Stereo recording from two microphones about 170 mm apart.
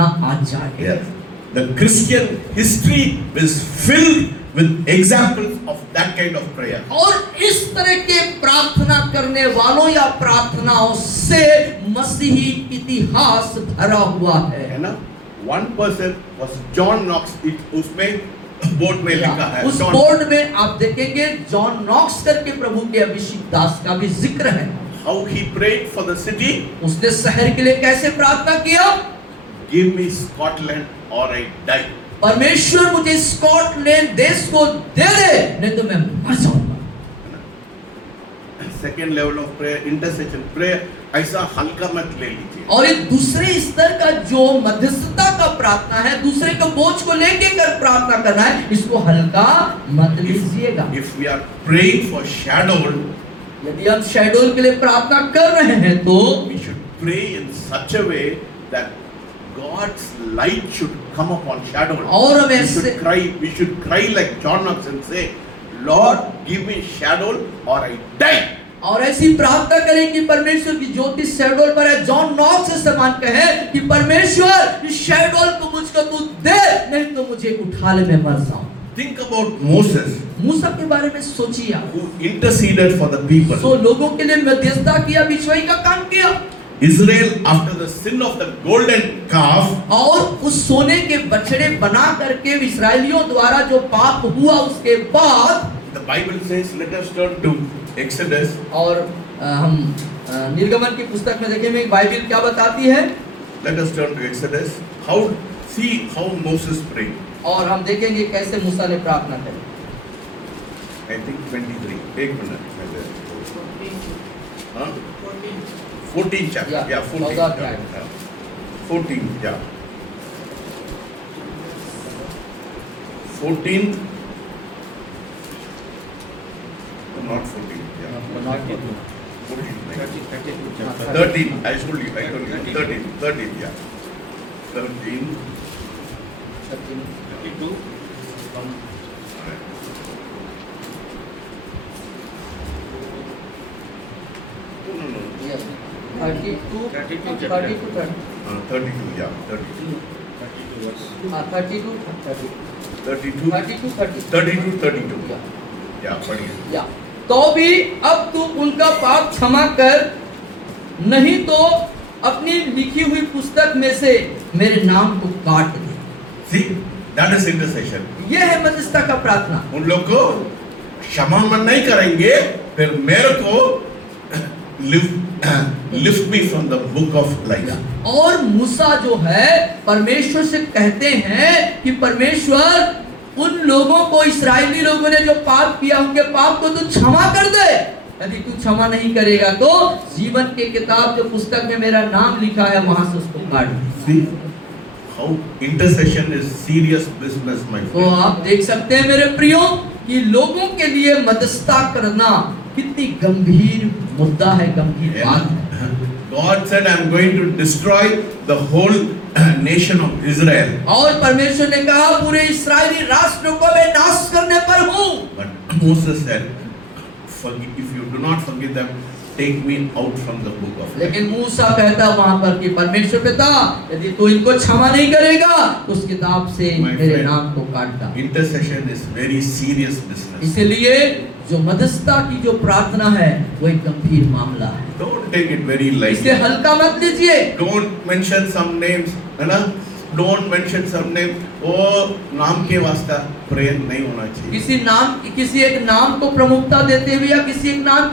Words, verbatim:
Yeah. The Christian history is filled with examples of that kind of prayer. और इस तरह के प्रार्थना करने वालों या प्रार्थनाओं से मसीही इतिहास भरा हुआ है, है ना? One person was John Knox. उसमें बोर्ड में लिखा है, उस बोर्ड में आप देखेंगे जॉन नॉक्स करके प्रभु के अभिषिक्त दास का भी जिक्र है. How he prayed for the city. उसने शहर के लिए कैसे प्रार्थना किया? Give me Scotland or I die. परमेश्वर मुझे स्कॉटलैंड देश को दे दे, नहीं तो मैं मर जाऊंगा. Second level of prayer, intercession prayer, ऐसा हल्का मत ले लीजिए. और एक दूसरे स्तर का जो मध्यस्थता का प्रार्थना है, दूसरे के बोझ को लेके कर प्रार्थना करना है, इसको हल्का मत लीजिएगा. If we are praying for shadow, यदि हम शैडो के लिए प्रार्थना कर रहे हैं तो we should pray in such a way that God's light should come upon shadow. और हम ऐसे cry, we should cry like John Knox and say, Lord, give me shadow or I die. और ऐसी प्रार्थना करें कि परमेश्वर की ज्योति शैडो पर है. जॉन नॉक्स से समान कहे कि परमेश्वर इस शैडो को मुझको तू दे, नहीं तो मुझे उठा ले, मैं मर जाऊं. Think about Moses. मूसा के बारे में सोचिए. Who interceded for the people. So लोगों के लिए मध्यस्थता किया, बिछवाई का काम किया. Israel after the sin of the golden calf. और उस सोने के बछड़े बना करके इस्राएलियों द्वारा जो पाप हुआ उसके बाद the Bible says, let us turn to Exodus. और हम निर्गमन की पुस्तक में देखेंगे बाइबल क्या बताती है. Let us turn to Exodus. How see how Moses prayed. और हम देखेंगे कैसे मूसा ने प्रार्थना करी. I think twenty-three. एक मिनट. हाँ? fourteen chapter. Yeah, yeah fourteen. Yeah. fourteen. Yeah. fourteen. Not fourteen. Yeah. No, not fourteen. fourteen. thirteen. I told you. I told you. thirteen. thirteen. Yeah. thirteen. thirteen. thirty-two. Um, no, no, no. Yes. thirty-two. thirty-two. thirty-two. Uh, thirty-two. Yeah. thirty-two. thirty-two. Ah, thirty-two. thirty-two. thirty-two. thirty-two. thirty-two. thirty-two. Yeah. Yeah. पढ़िए. Yeah. तो भी अब तू उनका पाप क्षमा कर, नहीं तो अपनी लिखी हुई पुस्तक में से मेरे नाम को काट दे. See, that is intercession. ये है मध्यस्थता का प्रार्थना. उन लोग को क्षमा मन नहीं करेंगे, फिर मेरे को lift lift me from the book of life. और मूसा जो है परमेश्वर से कहते हैं कि परमेश्वर उन लोगों को, इस्राएली लोगों ने जो पाप किया उनके पाप को तू क्षमा कर दे. यदि तू क्षमा नहीं करेगा तो जीवन के किताब जो पुस्तक में मेरा नाम लिखा है वहां से उसको काट दे. How intercession is serious business, my friend. तो आप देख सकते हैं मेरे प्रियो कि लोगों के लिए मध्यस्थता करना कितनी गंभीर मुद्दा है, गंभीर बात है. God said, I am going to destroy the whole nation of Israel. और परमेश्वर ने कहा पूरे इस्राएली राष्ट्र को मैं नाश करने पर हूँ. But Moses said, forgive, if you do not forgive them, take me out from the book of life. लेकिन मूसा कहता वहाँ पर कि परमेश्वर पिता यदि तू इनको क्षमा नहीं करेगा तो उस किताब से मेरे नाम को काट दे. Intercession is very serious business. इसलिए जो मध्यस्थता की जो प्रार्थना है वो एक गंभीर मामला है. Don't take it very lightly. इसे हल्का मत लीजिए. Don't mention some names, है ना? Don't mention some name. वो नाम के वास्ता प्रेयर नहीं होना चाहिए. किसी नाम, किसी एक नाम को प्रमुखता देते हुए या किसी एक नाम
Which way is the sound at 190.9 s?
60° right (ahead or behind).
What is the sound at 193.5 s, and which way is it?
A man's voice, 60° right (ahead or behind).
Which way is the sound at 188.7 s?
60° right (ahead or behind).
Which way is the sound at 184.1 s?
60° right (ahead or behind).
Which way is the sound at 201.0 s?
60° right (ahead or behind).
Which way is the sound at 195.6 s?
60° right (ahead or behind).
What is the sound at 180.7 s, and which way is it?
A man's voice, 60° right (ahead or behind).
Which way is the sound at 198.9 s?
65° right (ahead or behind).